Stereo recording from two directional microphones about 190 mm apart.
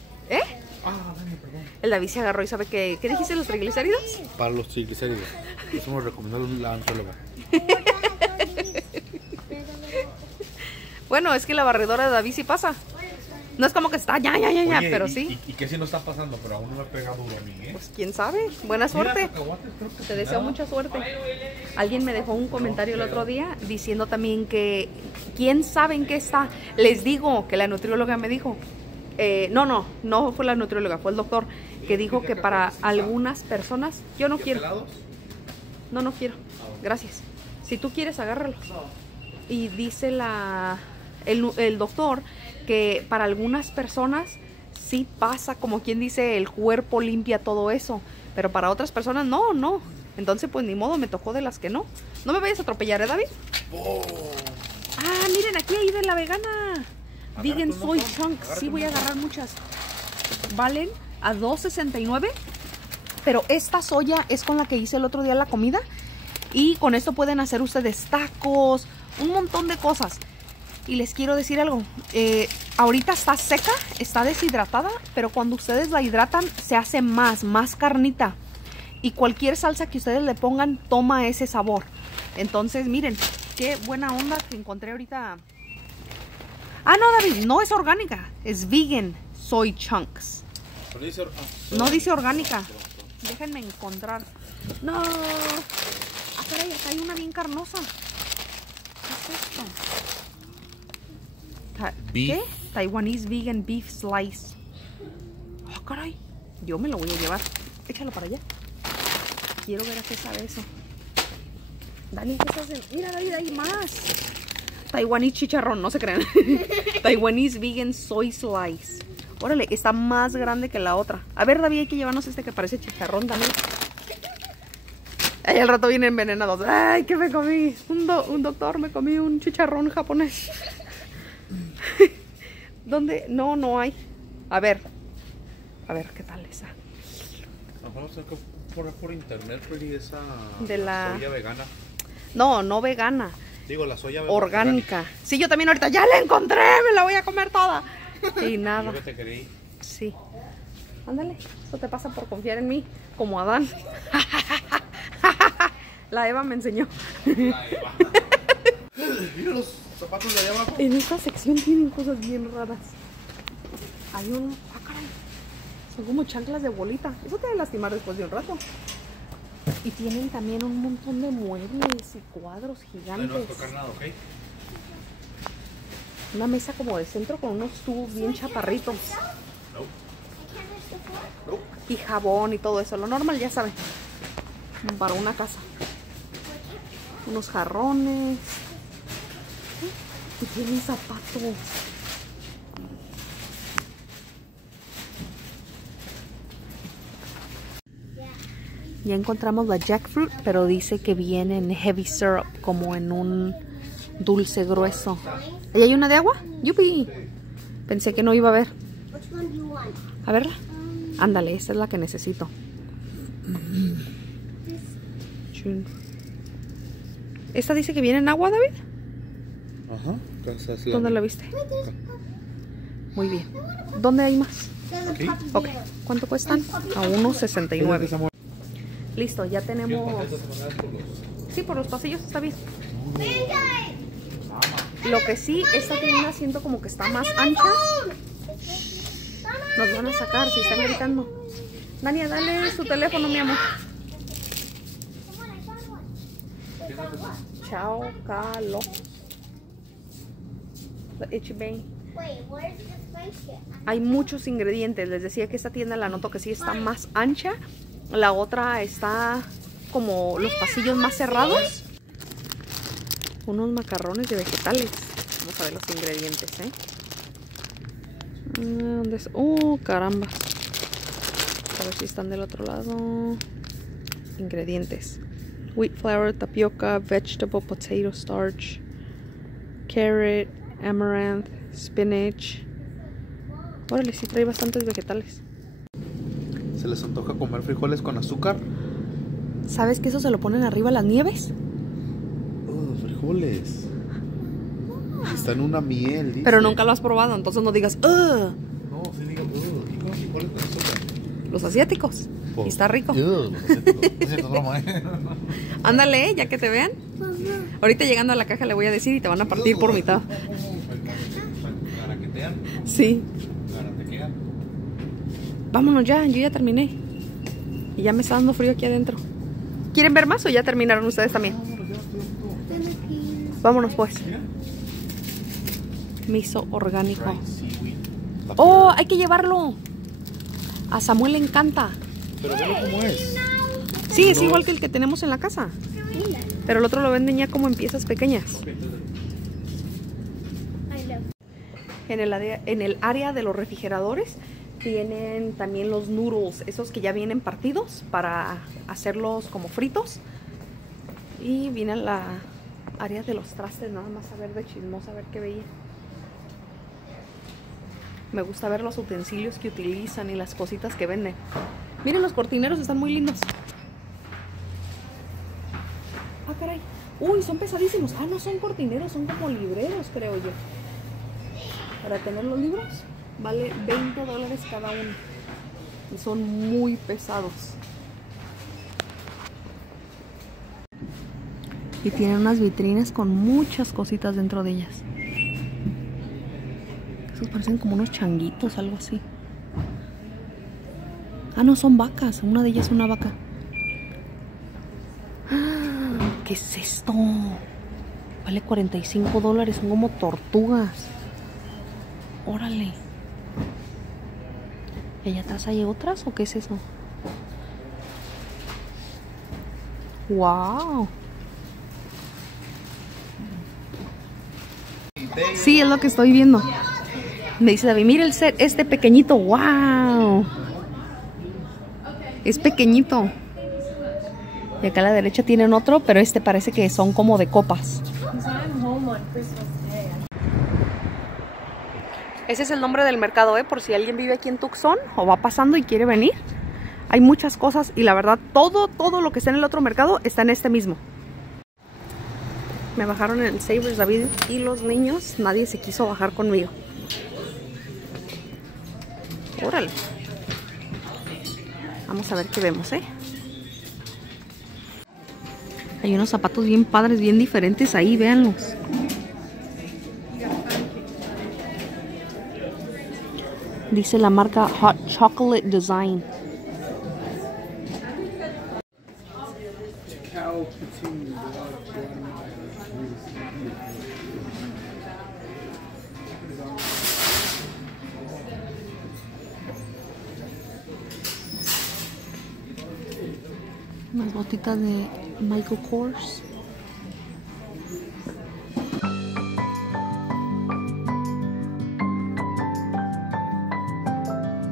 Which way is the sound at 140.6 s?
Centre (ahead or behind).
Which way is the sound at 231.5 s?
10° right (ahead or behind).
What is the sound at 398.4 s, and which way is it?
Speech, 5° right (ahead or behind).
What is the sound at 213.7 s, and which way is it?
Speech, 60° right (ahead or behind).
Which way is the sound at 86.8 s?
10° left (ahead or behind).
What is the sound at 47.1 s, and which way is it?
Speech, centre (ahead or behind).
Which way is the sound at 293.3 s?
35° left (ahead or behind).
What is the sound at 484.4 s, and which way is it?
A woman's voice, 25° right (ahead or behind).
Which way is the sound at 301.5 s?
45° right (ahead or behind).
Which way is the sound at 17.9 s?
Centre (ahead or behind).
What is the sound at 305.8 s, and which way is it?
Speech, 50° right (ahead or behind).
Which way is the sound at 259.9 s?
5° right (ahead or behind).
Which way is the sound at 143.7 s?
40° left (ahead or behind).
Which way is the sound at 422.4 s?
Centre (ahead or behind).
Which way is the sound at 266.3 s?
25° right (ahead or behind).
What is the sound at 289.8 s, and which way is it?
A woman's voice, 25° right (ahead or behind).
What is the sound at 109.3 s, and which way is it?
Crumpling, 20° left (ahead or behind).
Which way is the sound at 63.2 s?
15° left (ahead or behind).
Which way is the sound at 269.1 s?
5° right (ahead or behind).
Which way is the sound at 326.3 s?
40° right (ahead or behind).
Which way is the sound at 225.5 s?
15° right (ahead or behind).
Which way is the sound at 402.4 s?
5° right (ahead or behind).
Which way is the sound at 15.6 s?
70° right (ahead or behind).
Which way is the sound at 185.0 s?
25° right (ahead or behind).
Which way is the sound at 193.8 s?
30° right (ahead or behind).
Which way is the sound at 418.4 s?
5° right (ahead or behind).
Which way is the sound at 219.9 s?
60° right (ahead or behind).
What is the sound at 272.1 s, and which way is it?
Speech, 5° right (ahead or behind).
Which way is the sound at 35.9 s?
5° right (ahead or behind).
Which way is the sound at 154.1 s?
Centre (ahead or behind).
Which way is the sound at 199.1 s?
10° right (ahead or behind).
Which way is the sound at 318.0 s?
40° right (ahead or behind).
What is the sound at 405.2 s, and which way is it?
A woman's voice, 10° right (ahead or behind).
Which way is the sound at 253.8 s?
5° right (ahead or behind).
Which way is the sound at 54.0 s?
25° right (ahead or behind).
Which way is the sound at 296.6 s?
35° right (ahead or behind).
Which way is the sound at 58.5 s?
20° right (ahead or behind).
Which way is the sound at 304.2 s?
20° left (ahead or behind).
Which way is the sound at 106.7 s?
5° left (ahead or behind).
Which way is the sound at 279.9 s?
Centre (ahead or behind).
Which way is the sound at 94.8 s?
10° right (ahead or behind).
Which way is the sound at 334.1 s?
30° right (ahead or behind).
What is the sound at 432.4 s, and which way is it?
Speech, centre (ahead or behind).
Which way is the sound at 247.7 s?
10° right (ahead or behind).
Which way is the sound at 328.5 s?
25° right (ahead or behind).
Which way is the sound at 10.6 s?
5° left (ahead or behind).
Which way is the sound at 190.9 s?
15° right (ahead or behind).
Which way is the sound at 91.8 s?
5° left (ahead or behind).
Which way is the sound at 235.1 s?
5° right (ahead or behind).